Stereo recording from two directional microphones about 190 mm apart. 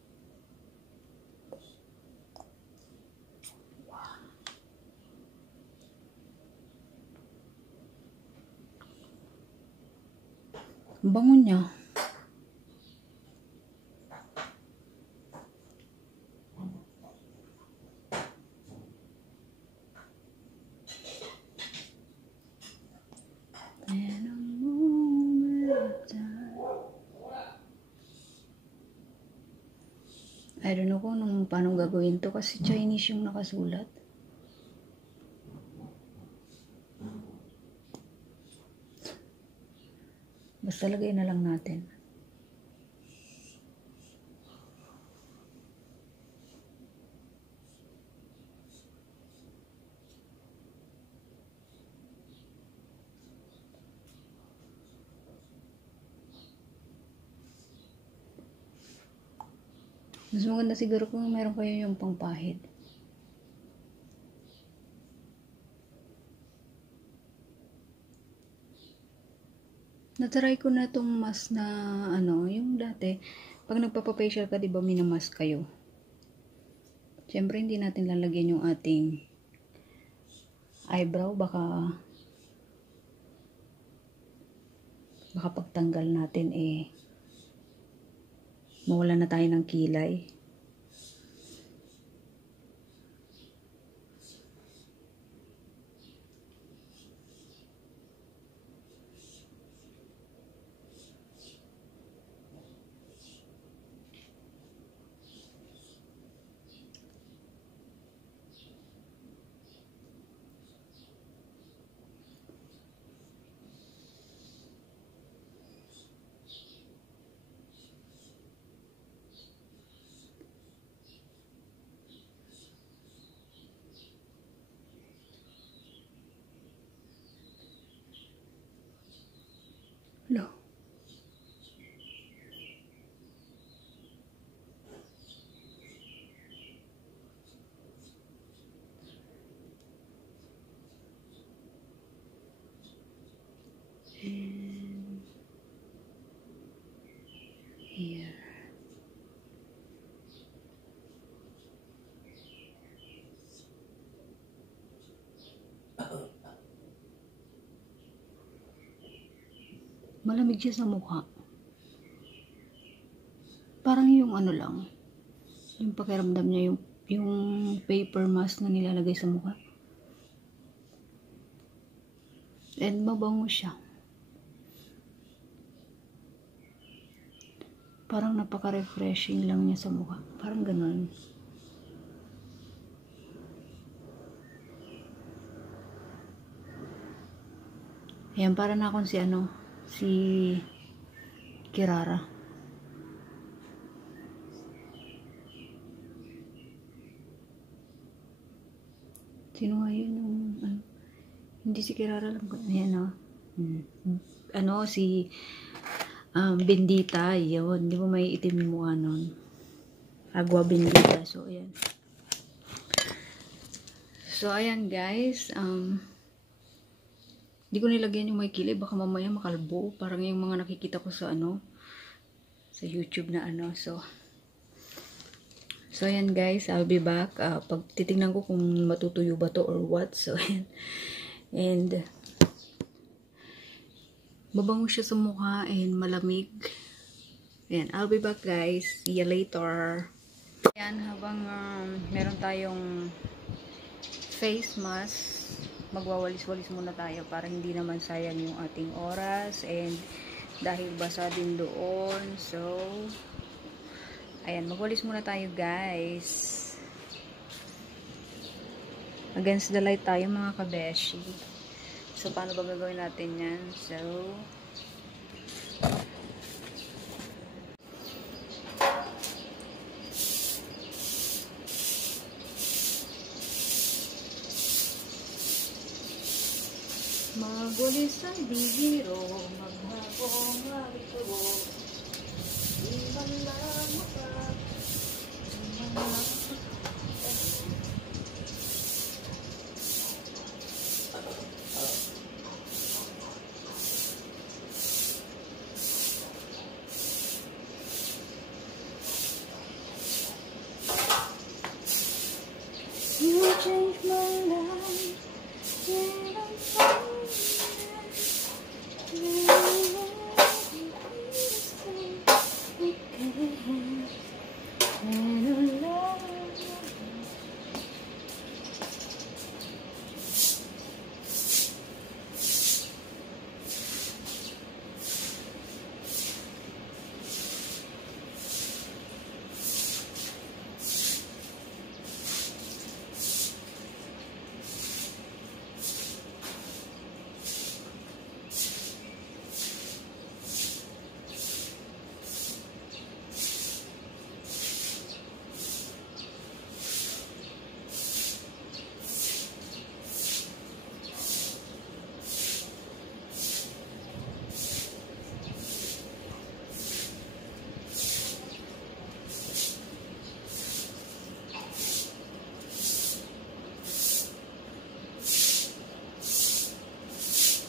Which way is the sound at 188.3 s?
5° left (ahead or behind).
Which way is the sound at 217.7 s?
5° right (ahead or behind).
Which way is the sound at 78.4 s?
Centre (ahead or behind).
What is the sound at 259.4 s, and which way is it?
Speech, centre (ahead or behind).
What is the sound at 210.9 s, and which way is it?
Speech, 35° left (ahead or behind).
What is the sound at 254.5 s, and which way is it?
Speech, 5° right (ahead or behind).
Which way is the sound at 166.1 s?
5° left (ahead or behind).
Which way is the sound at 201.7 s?
Centre (ahead or behind).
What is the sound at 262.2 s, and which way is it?
Speech, centre (ahead or behind).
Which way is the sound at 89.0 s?
Centre (ahead or behind).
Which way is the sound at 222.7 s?
5° right (ahead or behind).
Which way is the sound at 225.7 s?
5° right (ahead or behind).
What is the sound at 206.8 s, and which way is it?
Speech, centre (ahead or behind).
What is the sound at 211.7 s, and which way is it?
Camera, 55° left (ahead or behind).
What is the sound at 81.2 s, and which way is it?
Speech, 45° right (ahead or behind).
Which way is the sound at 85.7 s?
5° right (ahead or behind).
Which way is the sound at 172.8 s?
Centre (ahead or behind).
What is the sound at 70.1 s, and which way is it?
Speech, centre (ahead or behind).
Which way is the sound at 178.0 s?
Centre (ahead or behind).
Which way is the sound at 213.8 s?
5° right (ahead or behind).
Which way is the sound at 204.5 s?
Centre (ahead or behind).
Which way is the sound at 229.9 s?
5° right (ahead or behind).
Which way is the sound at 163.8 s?
Centre (ahead or behind).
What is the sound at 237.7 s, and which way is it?
Speech, 5° right (ahead or behind).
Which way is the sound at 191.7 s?
5° left (ahead or behind).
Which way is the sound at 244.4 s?
5° right (ahead or behind).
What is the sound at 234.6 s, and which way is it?
Speech, 15° right (ahead or behind).